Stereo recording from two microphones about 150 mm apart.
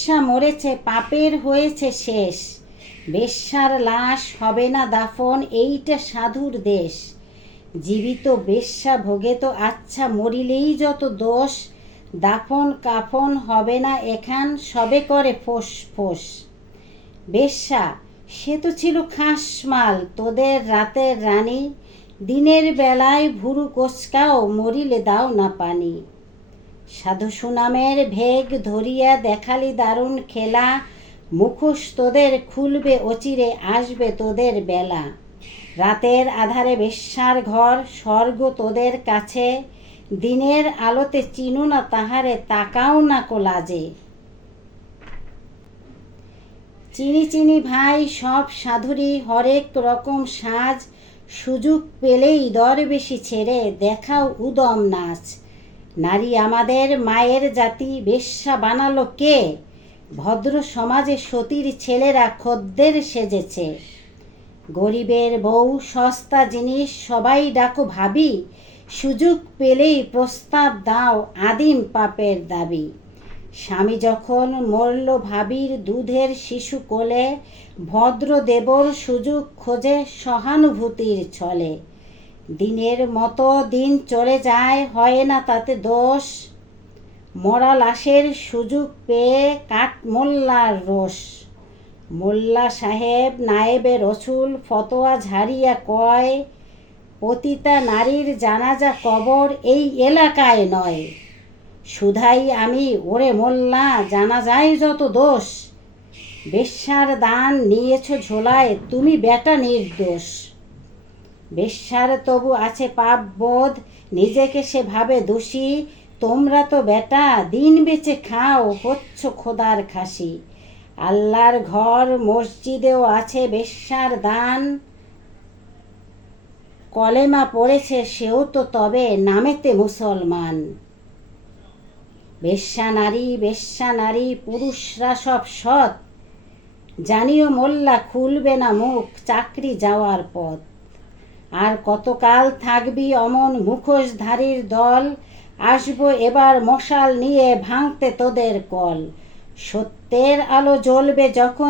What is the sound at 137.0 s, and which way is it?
A woman's voice, 45° left (ahead or behind).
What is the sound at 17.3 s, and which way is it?
A woman's voice, 45° left (ahead or behind).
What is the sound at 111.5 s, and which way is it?
A woman's voice, 45° left (ahead or behind).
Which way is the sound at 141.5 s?
45° left (ahead or behind).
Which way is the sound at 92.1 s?
45° left (ahead or behind).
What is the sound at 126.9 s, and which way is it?
A woman's voice, 40° left (ahead or behind).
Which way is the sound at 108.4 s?
45° left (ahead or behind).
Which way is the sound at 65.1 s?
45° left (ahead or behind).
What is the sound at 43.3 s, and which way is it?
A woman's voice, 45° left (ahead or behind).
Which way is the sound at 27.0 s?
45° left (ahead or behind).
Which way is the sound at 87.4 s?
45° left (ahead or behind).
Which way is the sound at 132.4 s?
45° left (ahead or behind).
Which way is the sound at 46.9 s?
45° left (ahead or behind).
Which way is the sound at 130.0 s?
50° left (ahead or behind).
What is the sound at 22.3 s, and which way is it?
Speech, 45° left (ahead or behind).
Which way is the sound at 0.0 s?
45° left (ahead or behind).